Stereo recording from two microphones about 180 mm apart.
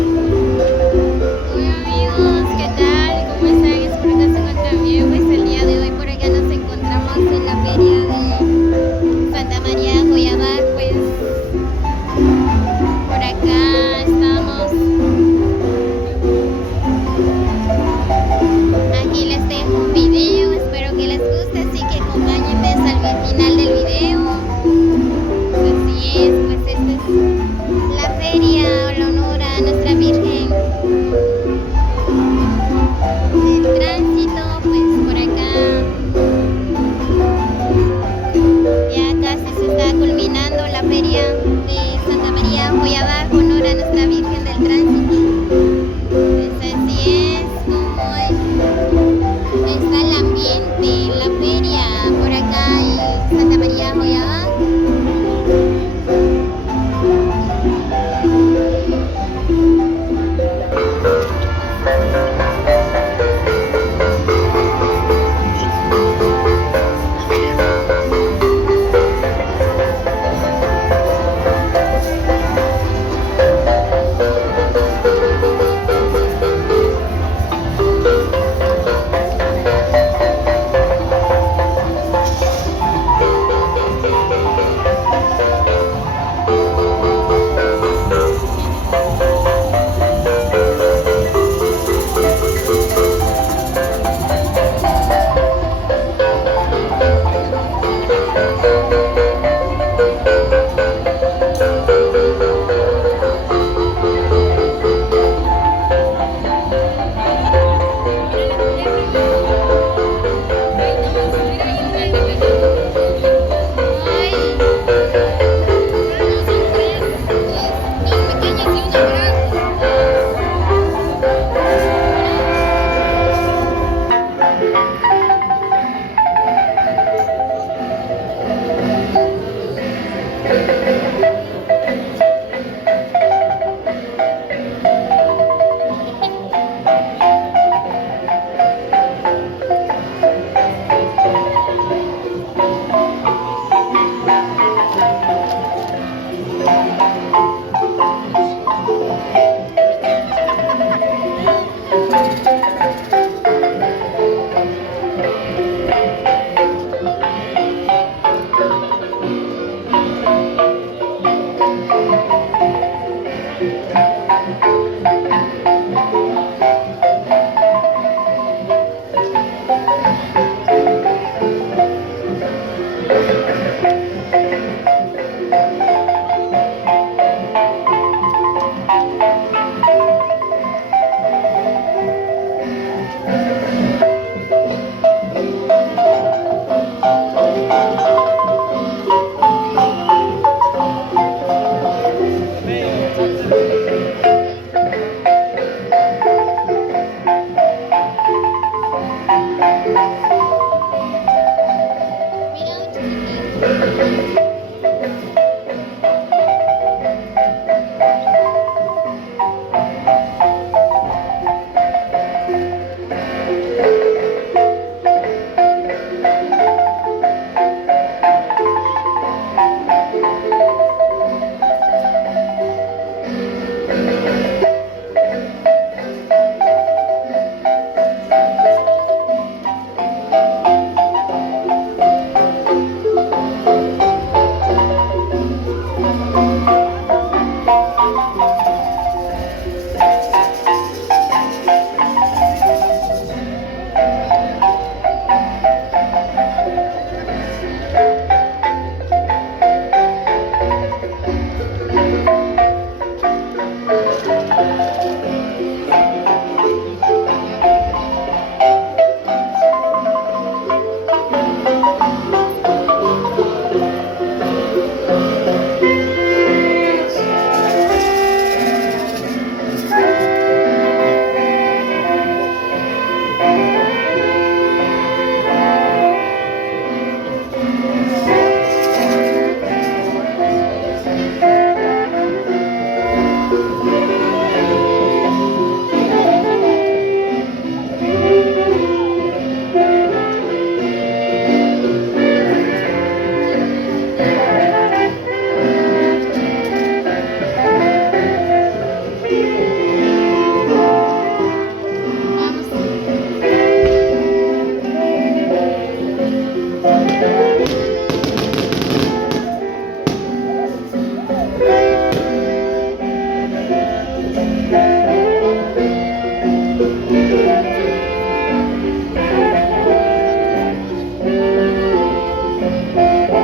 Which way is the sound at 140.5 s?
50° right (ahead or behind).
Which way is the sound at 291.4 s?
50° right (ahead or behind).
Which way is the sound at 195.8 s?
55° right (ahead or behind).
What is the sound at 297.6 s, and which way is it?
Music, 55° right (ahead or behind).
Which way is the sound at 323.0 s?
50° right (ahead or behind).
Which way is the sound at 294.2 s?
50° right (ahead or behind).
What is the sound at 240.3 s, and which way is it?
Music, 55° right (ahead or behind).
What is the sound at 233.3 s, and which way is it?
Marimba, 45° right (ahead or behind).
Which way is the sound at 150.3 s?
45° right (ahead or behind).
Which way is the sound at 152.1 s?
50° right (ahead or behind).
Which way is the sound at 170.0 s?
55° right (ahead or behind).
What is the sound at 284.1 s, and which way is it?
Music, 50° right (ahead or behind).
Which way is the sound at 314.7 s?
50° right (ahead or behind).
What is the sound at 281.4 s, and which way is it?
Music, 55° right (ahead or behind).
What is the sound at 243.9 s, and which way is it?
Music, 50° right (ahead or behind).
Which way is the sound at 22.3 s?
10° right (ahead or behind).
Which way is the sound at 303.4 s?
50° right (ahead or behind).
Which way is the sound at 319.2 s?
50° right (ahead or behind).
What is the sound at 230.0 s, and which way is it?
Music, 45° right (ahead or behind).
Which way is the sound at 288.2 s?
45° right (ahead or behind).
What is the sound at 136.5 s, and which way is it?
Music, 45° right (ahead or behind).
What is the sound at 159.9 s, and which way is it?
Marimba, 40° right (ahead or behind).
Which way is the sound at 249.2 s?
50° right (ahead or behind).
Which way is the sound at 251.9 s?
55° right (ahead or behind).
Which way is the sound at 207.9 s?
50° right (ahead or behind).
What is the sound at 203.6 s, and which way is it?
Music, 55° right (ahead or behind).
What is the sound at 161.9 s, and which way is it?
Marimba, 50° right (ahead or behind).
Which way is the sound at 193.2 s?
40° right (ahead or behind).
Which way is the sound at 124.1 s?
65° right (ahead or behind).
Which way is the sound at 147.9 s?
35° right (ahead or behind).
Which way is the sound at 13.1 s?
5° left (ahead or behind).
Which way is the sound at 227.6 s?
50° right (ahead or behind).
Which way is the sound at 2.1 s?
5° left (ahead or behind).